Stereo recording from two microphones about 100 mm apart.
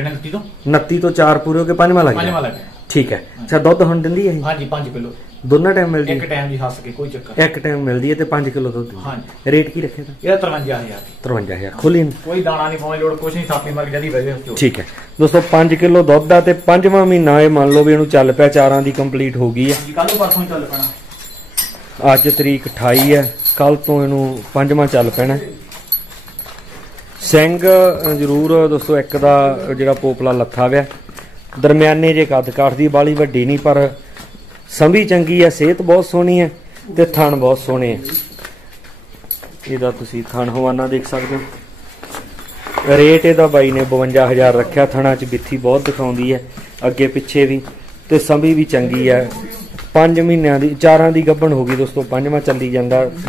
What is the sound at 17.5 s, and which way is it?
Speech, 15° right (ahead or behind).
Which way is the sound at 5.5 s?
25° left (ahead or behind).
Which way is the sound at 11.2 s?
30° left (ahead or behind).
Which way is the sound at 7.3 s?
30° left (ahead or behind).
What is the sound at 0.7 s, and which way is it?
A man's voice, 25° left (ahead or behind).